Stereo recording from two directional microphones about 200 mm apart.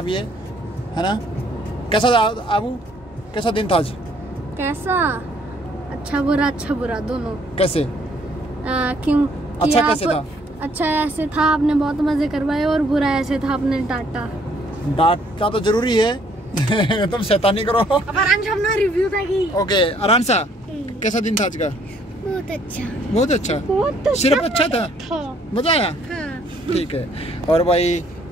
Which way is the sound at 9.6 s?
30° left (ahead or behind).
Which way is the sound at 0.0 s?
25° left (ahead or behind).